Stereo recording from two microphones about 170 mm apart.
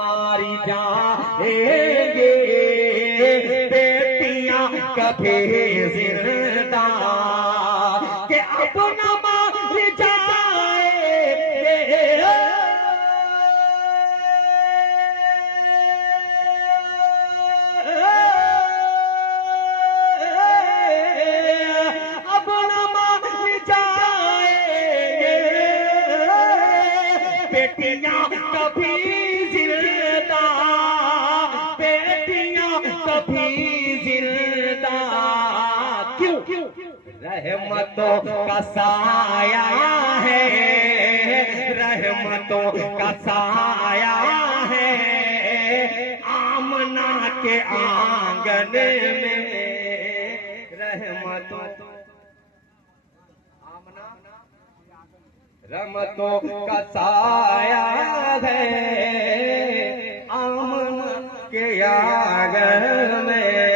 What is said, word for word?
जाएंगे बेटियां कभी जिंदा के अपना मार जाएंगे अपना मार जाएंगे बेटियां कभी जिंदा बेटियां कभी जिंदा क्यों रहमतों का साया है रहमतों का साया है आमना के आंगन में रहमतों रहमतों का साया है आमना के आंगन में।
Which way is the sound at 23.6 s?
25° left (ahead or behind).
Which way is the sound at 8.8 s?
30° left (ahead or behind).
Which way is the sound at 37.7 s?
25° left (ahead or behind).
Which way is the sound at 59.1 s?
25° left (ahead or behind).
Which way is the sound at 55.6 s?
20° left (ahead or behind).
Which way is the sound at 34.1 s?
20° left (ahead or behind).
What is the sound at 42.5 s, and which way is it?
Music, 25° left (ahead or behind).